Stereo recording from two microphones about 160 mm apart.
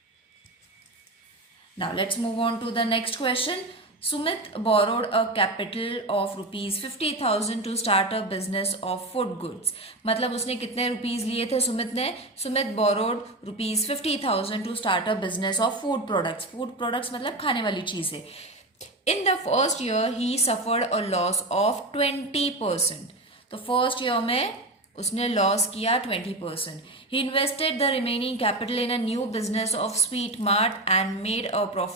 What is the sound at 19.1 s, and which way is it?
A woman's voice, 45° left (ahead or behind).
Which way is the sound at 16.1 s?
30° left (ahead or behind).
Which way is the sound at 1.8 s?
35° left (ahead or behind).